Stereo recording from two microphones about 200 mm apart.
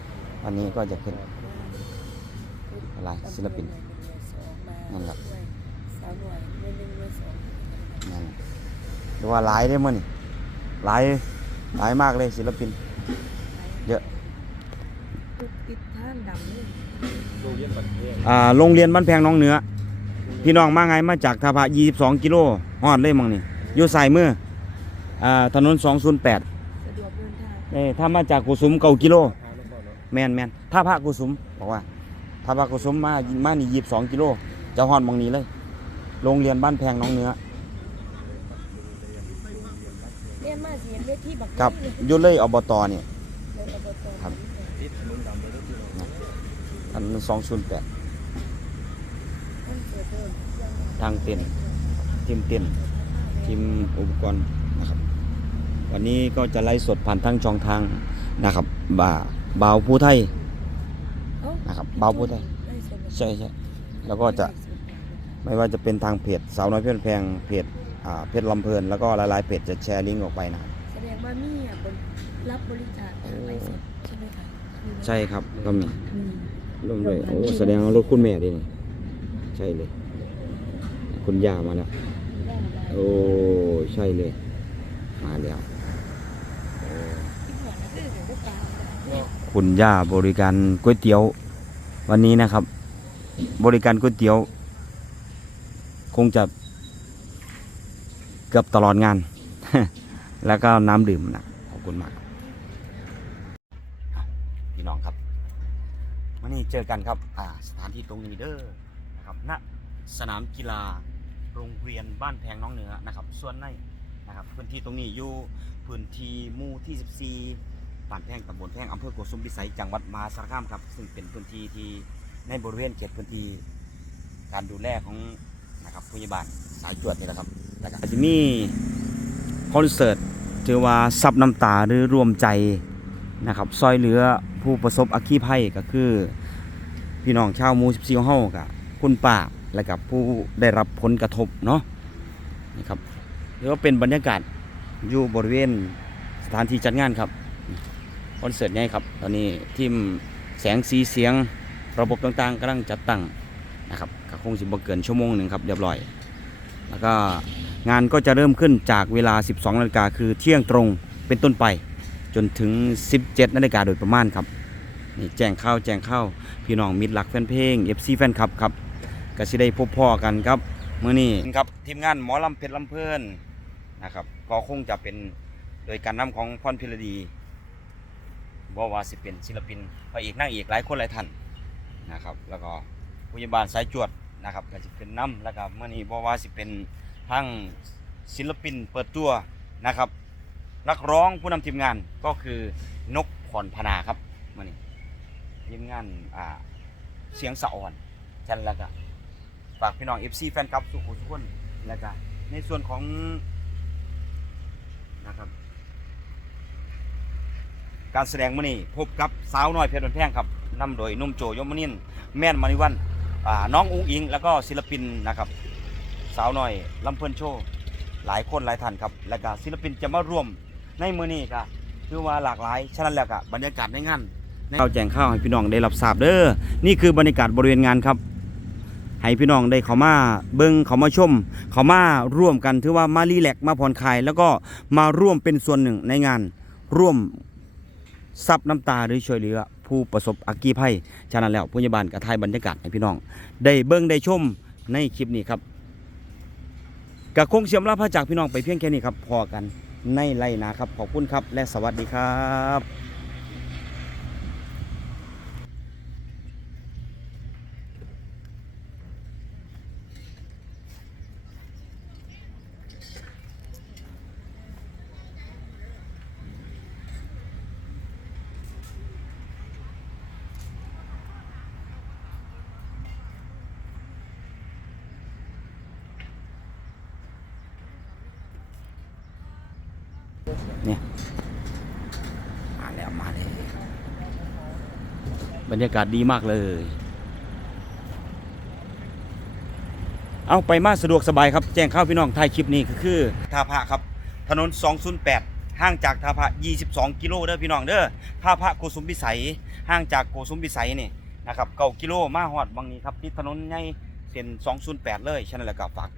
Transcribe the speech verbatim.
วันนี้ก็จะขึ้นอะไรศิลปินนั่นแหละนั่นหรือว่าหลายได้มั้งนี่หลายหลายมากเลยศิลปินเยอะอ่าโรงเรียนบ้านแพงน้องเหนือพี่น้องมาไงมาจากท่าพระยี่สิบสองกิโลฮอดเลยมั้งนี่อยู่สายมืออ่าถนนสองศูนย์แปดเอ้ถ้ามาจากกุสุมเก้ากิโลแมนแมนท่าพระกุสุมบอกว่าท่าพระกุสุมมามานี่ยี่สิบสองกิโลจะฮอดมั้งนี้เลยโรงเรียนบ้านแพงน้องเหนือครับยุ่เลยอบตเนี่ยครับอันสองศูนย์แปดทางเต้นทีมเต้นทีมอุปกรณ์นะครับวันนี้ก็จะไล่สดผ่านทั้งช่องทางนะครับบ่าบ่าวผู้ไทยนะครับบ่าวผู้ไทยใช่ใช่แล้วก็จะไม่ว่าจะเป็นทางเพจสาวน้อยเพชรแพงเพจอ่าเพชรลำเพลินแล้วก็หลายๆเพจจะแชร์ลิงก์ออกไปนะครับแสดงว่ามีอ่ะรับบริจาคอะไรสดใช่ไหมคะใช่ครับก็มีร่วมด้วยโอ้แสดงว่ารถคุณแม่ดิใช่เลยคุณย่ามาแล้วโอ้ใช่เลยมาแล้วคุณย่าบริการก๋วยเตี๋ยววันนี้นะครับบริการก๋วยเตี๋ยวคงจะเกือบตลอดงาน แล้วก็น้ำดื่มนะขอบคุณมากพี่น้องครับวันนี้เจอกันครับอ่าสถานที่ตรงนี้เด้อนะครับณสนามกีฬาโรงเรียนบ้านแพงน้องเหนือนะครับส่วนในนะครับพื้นที่ตรงนี้อยู่พื้นที่หมู่ที่สิบสี่บ้านแพงตำบลแพงอำเภอโกสุมพิสัยจังหวัดมหาสารคามครับซึ่งเป็นพื้นที่ที่ในบริเวณเขตพื้นที่การดูแลของนะครับพยาบาลสายตรวจนี่แหละครับแล้วก็จะมีคอนเสิร์ตถือว่าซับน้ำตาหรือรวมใจนะครับซอยเหลือผู้ประสบอัคคีภัยก็คือพี่น้องชาวหมู่สิบสี่ของเฮากับคุณป้าและกับผู้ได้รับผลกระทบเนาะนี่ครับถือว่าเป็นบรรยากาศอยู่บริเวณสถานที่จัดงานครับคอนเสิร์ตใหญ่ครับตอนนี้ทีมแสงสีเสียงระบบต่างๆกำลังจัดตั้งนะครับก็คงสิบ่เกินชั่วโมงหนึ่งครับเรียบร้อย แล้วก็งานก็จะเริ่มขึ้นจากเวลา สิบสองนาฬิกาคือเที่ยงตรงเป็นต้นไปจนถึง สิบเจ็ดนาฬิกาโดยประมาณครับนี่แจ้งเข้าแจ้งเข้าพี่น้องมิตรหลักแฟนเพลง เอฟ ซี แฟนคลับครับก็สิได้พบพ่อกันครับมื้อนี้ครับทีมงานหมอลำเพชรลำเพลินนะครับก็คงจะเป็นโดยการนำของพรพิรดีบ่ว่าสิเป็นศิลปินพระเอกนางเอกหลายคนหลายท่านนะครับแล้วก็ผู้ใหญ่บ้านสายจวดนะครับก็จะเป็นนำแล้วก็มื้อนี้บ่ว่าสิเป็นทั้งศิลปินเปิดตัวนะครับนักร้องผู้นำทีมงานก็คือนกพรพนาครับมื้อนี้ทีมงานอ่าเสียงสะอ่อนจันแล้วก็ฝากพี่น้อง เอฟ ซี แฟนคลับทุกคนทุกคนแล้วก็ในส่วนของนะครับการแสดงมื้อนี้พบกับสาวน้อยเพชรบ้านแพงครับนำโดยนุ่มโจยมนินทร์แม่นมานิวันอ่าน้องอุ้งอิงแล้วก็ศิลปินนะครับสาวน้อยลำเพลินโชว์หลายคนหลายท่านครับแล้วก็ศิลปินจะมาร่วมในมื้อนี้ก็คือว่าหลากหลายฉะนั้นแล้วก็บรรยากาศในงานเข้าแจ้งข้าวให้พี่น้องได้รับทราบเด้อนี่คือบรรยากาศบริเวณงานครับให้พี่น้องได้เข้ามาเบิ่งเข้ามาชมเข้ามาร่วมกันถือว่ามารีแลกซ์มาผ่อนคลายแล้วก็มาร่วมเป็นส่วนหนึ่งในงานร่วมซับน้ำตาหรือช่วยเหลือผู้ประสบอัคคีภัยฉะนั้นแล้วผู้ใหญ่บ้านก็ถ่ายบรรยากาศให้พี่น้องได้เบิ่งได้ชมในคลิปนี้ครับก็คงเสียมลาพระจากพี่น้องไปเพียงแค่นี้ครับพอกันในไล่นะครับขอบคุณครับและสวัสดีครับเนี่ยมาแล้วมาเลยบรรยากาศดีมากเลยเอาไปมาสะดวกสบายครับแจ้งข้าวพี่น้องถ่ายคลิปนี้ก็คือท่าพระครับถนนสองศูนย์แปดห่างจากท่าพระยี่สิบสองกิโลเด้อพี่น้องเด้อท่าพระโกสุมพิสัยห่างจากโกสุมพิสัยนี่นะครับเก้ากิโลมาฮอดบางนี้ครับที่ถนนใหญ่เส้นสองศูนย์แปดเลยฉะนั้นแล้วก็ฝาก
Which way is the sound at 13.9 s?
20° right (ahead or behind).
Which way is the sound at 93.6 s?
5° right (ahead or behind).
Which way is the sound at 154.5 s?
Centre (ahead or behind).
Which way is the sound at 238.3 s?
15° left (ahead or behind).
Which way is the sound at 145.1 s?
15° left (ahead or behind).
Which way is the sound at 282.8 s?
10° left (ahead or behind).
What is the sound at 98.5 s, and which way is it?
A man's voice, 20° left (ahead or behind).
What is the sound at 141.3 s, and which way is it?
Speech, 5° left (ahead or behind).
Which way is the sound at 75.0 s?
Centre (ahead or behind).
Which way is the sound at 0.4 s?
20° right (ahead or behind).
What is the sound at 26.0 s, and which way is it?
A man's voice, 10° left (ahead or behind).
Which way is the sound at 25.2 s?
25° left (ahead or behind).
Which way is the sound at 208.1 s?
10° right (ahead or behind).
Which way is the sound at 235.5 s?
10° left (ahead or behind).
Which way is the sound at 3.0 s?
25° right (ahead or behind).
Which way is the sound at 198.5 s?
20° right (ahead or behind).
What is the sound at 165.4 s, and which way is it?
Speech, centre (ahead or behind).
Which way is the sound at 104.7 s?
15° right (ahead or behind).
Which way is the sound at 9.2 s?
20° right (ahead or behind).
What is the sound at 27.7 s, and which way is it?
Speech, 30° left (ahead or behind).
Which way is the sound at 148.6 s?
5° right (ahead or behind).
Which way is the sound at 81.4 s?
Centre (ahead or behind).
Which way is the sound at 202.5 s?
15° right (ahead or behind).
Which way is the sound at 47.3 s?
20° right (ahead or behind).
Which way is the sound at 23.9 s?
Centre (ahead or behind).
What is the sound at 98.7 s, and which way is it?
Speech, centre (ahead or behind).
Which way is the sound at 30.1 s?
5° left (ahead or behind).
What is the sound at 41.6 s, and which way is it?
Speech, 15° right (ahead or behind).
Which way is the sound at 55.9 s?
40° right (ahead or behind).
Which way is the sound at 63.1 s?
25° right (ahead or behind).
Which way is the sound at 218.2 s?
15° right (ahead or behind).